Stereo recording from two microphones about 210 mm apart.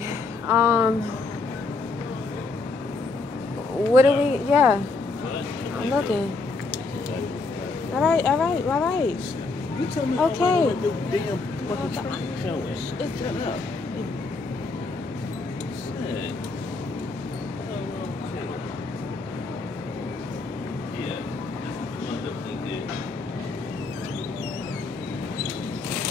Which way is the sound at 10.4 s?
15° left (ahead or behind).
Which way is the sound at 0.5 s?
10° right (ahead or behind).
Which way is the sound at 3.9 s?
10° right (ahead or behind).